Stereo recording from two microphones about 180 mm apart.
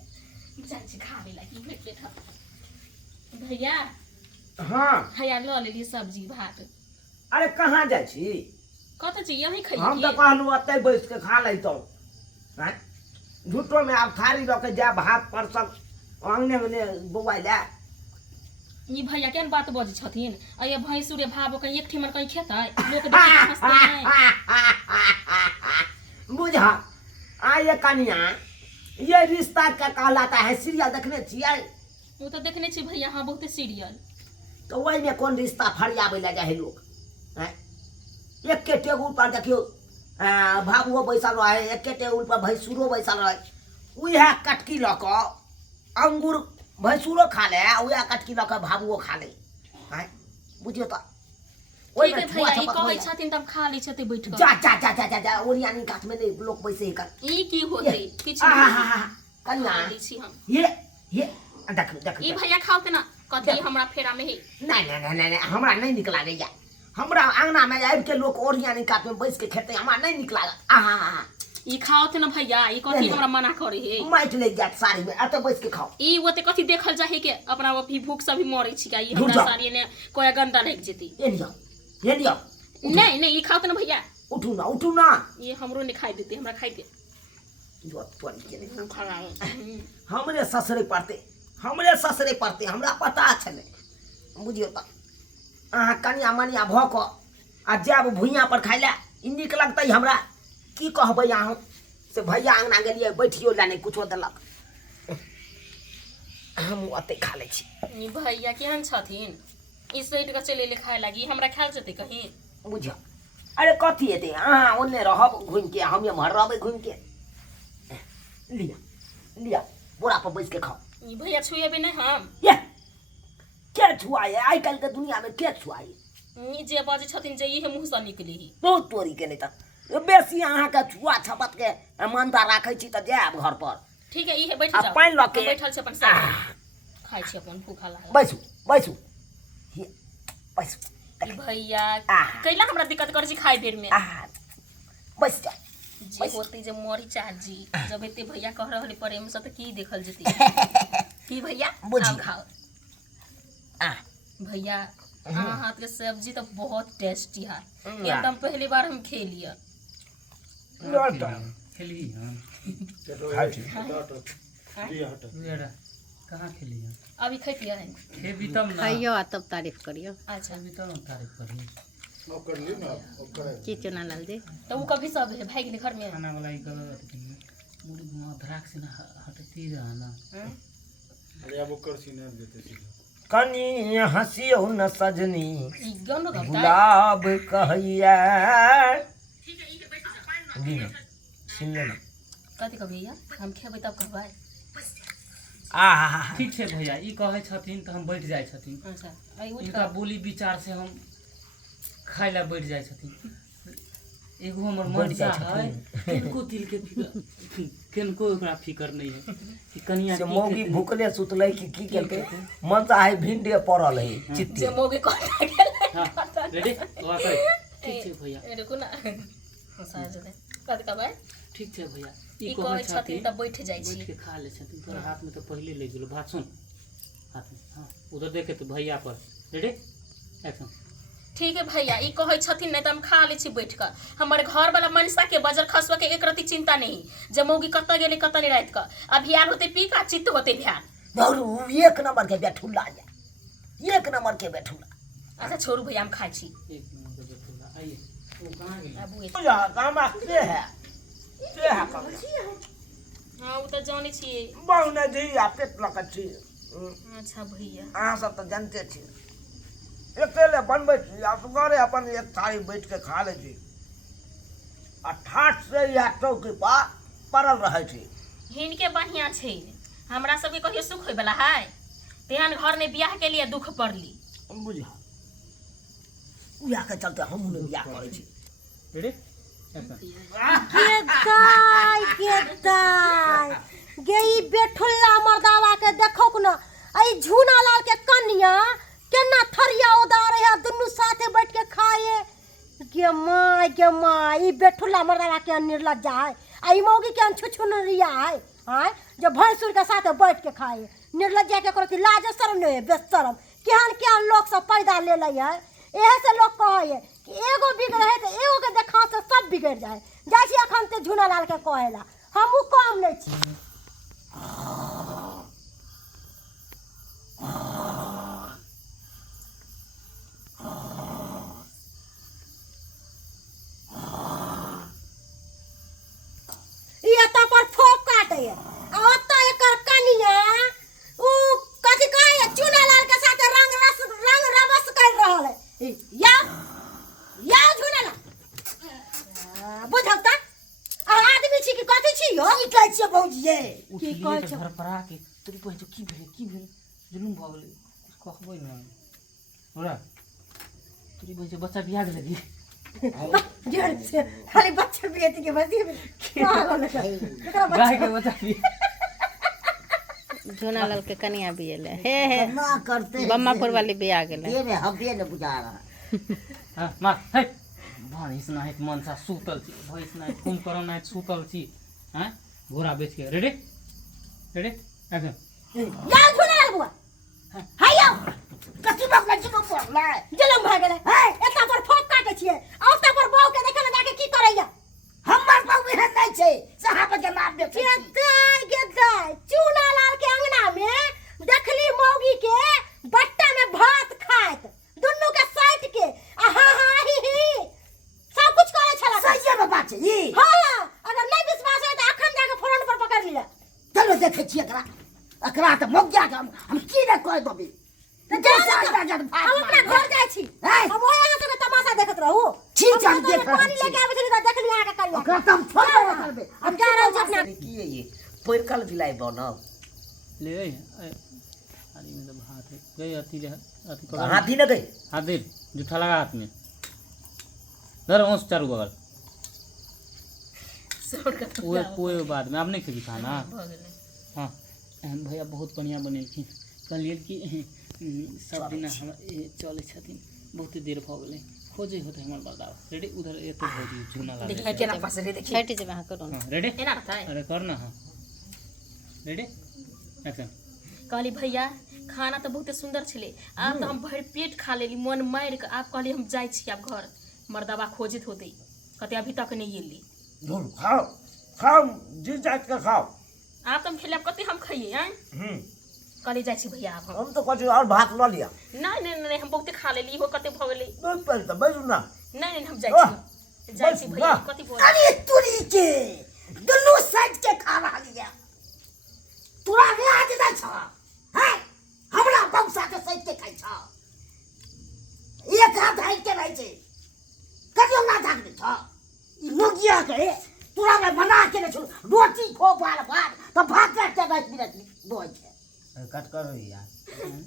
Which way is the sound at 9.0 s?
20° right (ahead or behind).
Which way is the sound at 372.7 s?
45° left (ahead or behind).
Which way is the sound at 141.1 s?
10° left (ahead or behind).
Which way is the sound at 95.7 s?
20° left (ahead or behind).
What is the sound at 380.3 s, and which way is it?
A woman's voice, 5° left (ahead or behind).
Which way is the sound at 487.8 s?
20° left (ahead or behind).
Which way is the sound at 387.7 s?
10° left (ahead or behind).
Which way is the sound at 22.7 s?
25° left (ahead or behind).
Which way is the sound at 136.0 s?
15° left (ahead or behind).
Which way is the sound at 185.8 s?
25° right (ahead or behind).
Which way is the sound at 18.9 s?
30° right (ahead or behind).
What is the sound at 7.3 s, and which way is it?
A man's voice, 30° left (ahead or behind).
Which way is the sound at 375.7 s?
10° right (ahead or behind).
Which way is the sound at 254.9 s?
Centre (ahead or behind).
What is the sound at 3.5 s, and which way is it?
A woman's voice, 30° right (ahead or behind).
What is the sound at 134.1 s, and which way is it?
A woman's voice, 20° right (ahead or behind).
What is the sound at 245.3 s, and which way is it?
A woman's voice, 20° right (ahead or behind).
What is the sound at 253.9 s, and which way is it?
Speech, 15° right (ahead or behind).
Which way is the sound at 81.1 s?
25° left (ahead or behind).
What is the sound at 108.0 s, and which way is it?
A woman's voice, 20° right (ahead or behind).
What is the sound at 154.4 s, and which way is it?
Speech, 15° right (ahead or behind).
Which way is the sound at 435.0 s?
15° right (ahead or behind).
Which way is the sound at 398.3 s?
5° left (ahead or behind).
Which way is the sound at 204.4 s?
60° right (ahead or behind).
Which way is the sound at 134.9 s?
5° left (ahead or behind).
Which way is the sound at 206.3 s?
40° right (ahead or behind).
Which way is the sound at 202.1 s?
65° right (ahead or behind).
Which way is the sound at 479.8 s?
5° right (ahead or behind).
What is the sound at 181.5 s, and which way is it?
Speech, 50° right (ahead or behind).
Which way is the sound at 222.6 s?
30° right (ahead or behind).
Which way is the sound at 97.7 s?
15° left (ahead or behind).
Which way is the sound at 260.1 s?
5° left (ahead or behind).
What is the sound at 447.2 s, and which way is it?
Speech, 55° right (ahead or behind).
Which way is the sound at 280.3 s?
85° right.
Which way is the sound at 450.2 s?
55° right (ahead or behind).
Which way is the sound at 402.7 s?
5° left (ahead or behind).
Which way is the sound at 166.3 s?
60° right (ahead or behind).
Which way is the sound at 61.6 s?
15° left (ahead or behind).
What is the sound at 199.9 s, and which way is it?
Speech, 70° right (ahead or behind).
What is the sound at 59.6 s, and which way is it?
A woman's voice, 20° right (ahead or behind).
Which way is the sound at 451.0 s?
10° right (ahead or behind).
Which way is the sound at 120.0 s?
Centre (ahead or behind).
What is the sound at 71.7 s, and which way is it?
A woman's voice, 30° right (ahead or behind).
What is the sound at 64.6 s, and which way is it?
A man's voice, 15° left (ahead or behind).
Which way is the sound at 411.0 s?
10° left (ahead or behind).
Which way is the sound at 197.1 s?
65° right (ahead or behind).